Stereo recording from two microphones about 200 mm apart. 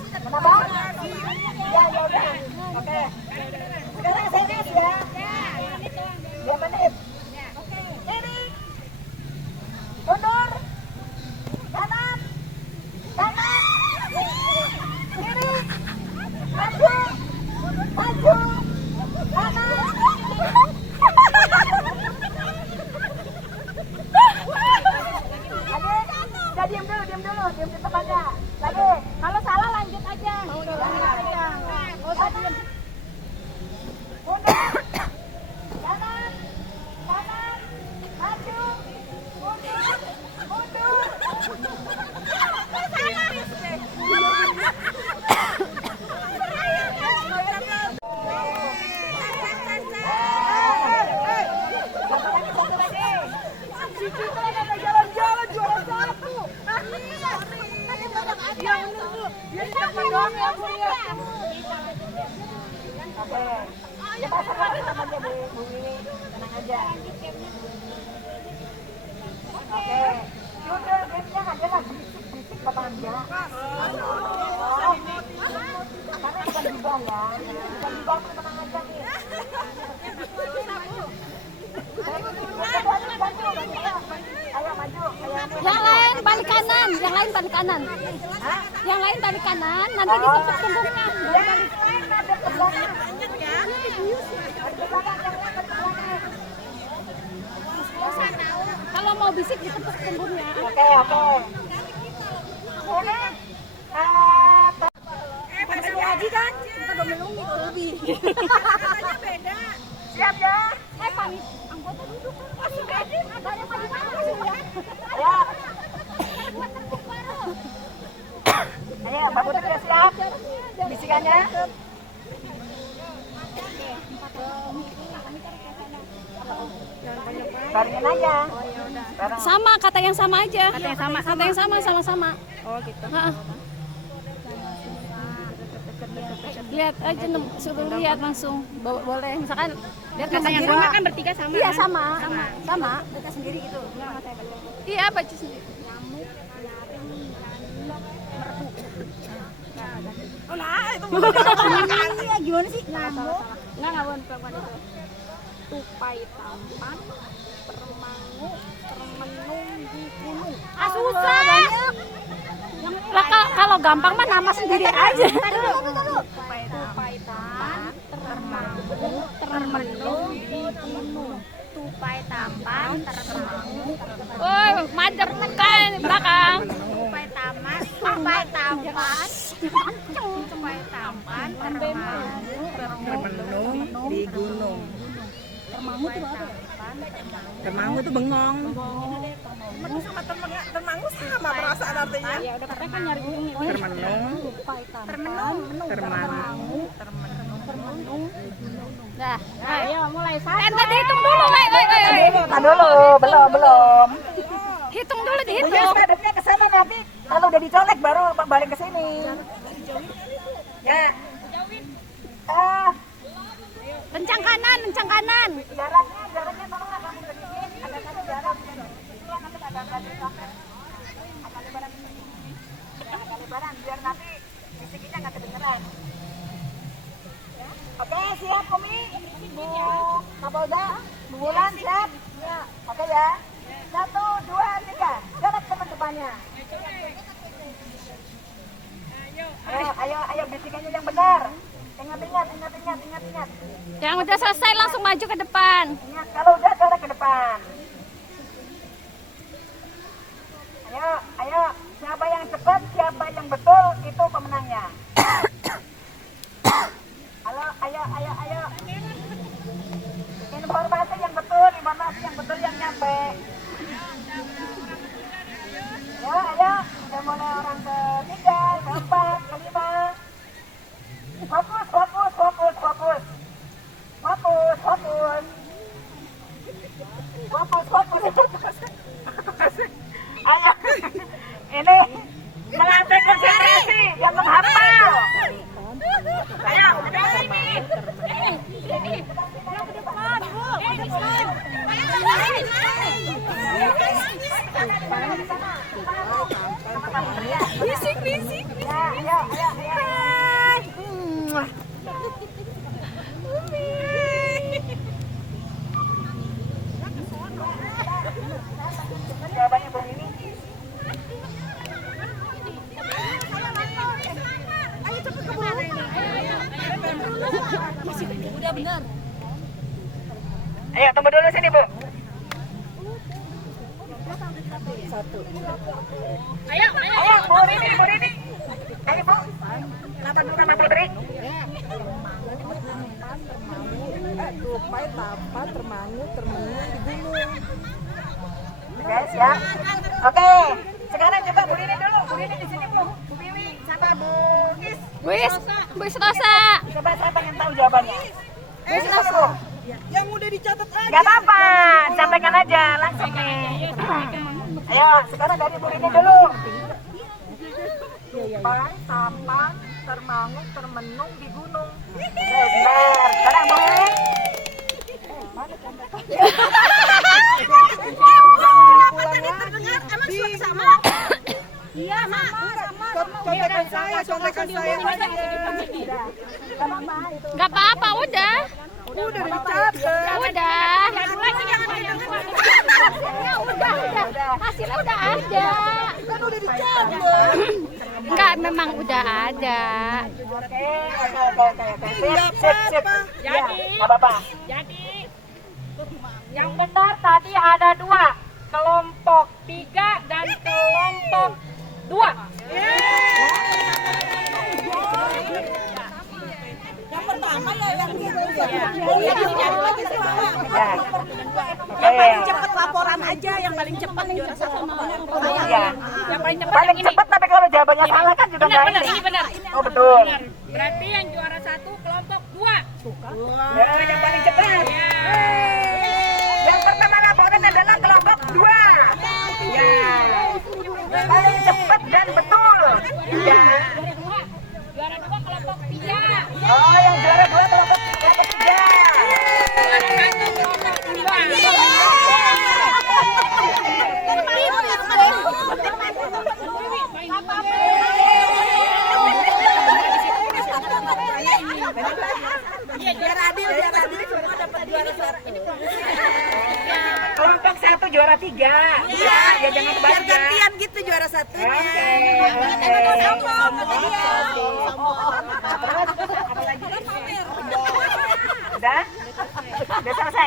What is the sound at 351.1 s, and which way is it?
Speech, 10° right (ahead or behind).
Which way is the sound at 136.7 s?
35° left (ahead or behind).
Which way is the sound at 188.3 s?
60° right (ahead or behind).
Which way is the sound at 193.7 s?
60° right (ahead or behind).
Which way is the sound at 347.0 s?
40° right (ahead or behind).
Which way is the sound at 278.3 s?
40° left (ahead or behind).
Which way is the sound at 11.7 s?
15° left (ahead or behind).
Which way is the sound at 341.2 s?
45° right (ahead or behind).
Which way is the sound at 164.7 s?
15° right (ahead or behind).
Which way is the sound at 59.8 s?
10° right (ahead or behind).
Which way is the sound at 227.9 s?
25° right (ahead or behind).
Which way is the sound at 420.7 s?
60° right (ahead or behind).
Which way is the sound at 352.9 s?
5° right (ahead or behind).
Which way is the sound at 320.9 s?
40° left (ahead or behind).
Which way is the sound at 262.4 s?
5° left (ahead or behind).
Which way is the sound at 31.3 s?
15° right (ahead or behind).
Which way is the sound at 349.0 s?
15° right (ahead or behind).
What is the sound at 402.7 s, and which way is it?
Crowd, 55° left (ahead or behind).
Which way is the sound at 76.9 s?
20° right (ahead or behind).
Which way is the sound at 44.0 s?
25° left (ahead or behind).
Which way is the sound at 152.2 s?
25° right (ahead or behind).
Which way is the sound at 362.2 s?
40° left (ahead or behind).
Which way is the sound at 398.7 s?
5° left (ahead or behind).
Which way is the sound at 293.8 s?
50° left (ahead or behind).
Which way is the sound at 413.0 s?
15° right (ahead or behind).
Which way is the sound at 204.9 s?
Centre (ahead or behind).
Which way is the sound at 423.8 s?
45° right (ahead or behind).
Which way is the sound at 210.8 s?
45° left (ahead or behind).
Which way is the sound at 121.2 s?
40° right (ahead or behind).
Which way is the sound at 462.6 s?
40° left (ahead or behind).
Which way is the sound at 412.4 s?
15° right (ahead or behind).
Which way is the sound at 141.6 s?
15° right (ahead or behind).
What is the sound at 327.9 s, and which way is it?
Vehicle, 50° right (ahead or behind).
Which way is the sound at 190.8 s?
10° left (ahead or behind).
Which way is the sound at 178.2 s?
10° right (ahead or behind).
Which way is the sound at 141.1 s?
45° right (ahead or behind).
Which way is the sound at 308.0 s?
20° right (ahead or behind).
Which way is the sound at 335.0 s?
15° left (ahead or behind).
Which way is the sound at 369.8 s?
60° left (ahead or behind).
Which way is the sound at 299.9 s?
10° right (ahead or behind).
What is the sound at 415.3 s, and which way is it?
Chatter, 15° right (ahead or behind).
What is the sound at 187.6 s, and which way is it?
Speech, 60° right (ahead or behind).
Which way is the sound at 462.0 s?
45° right (ahead or behind).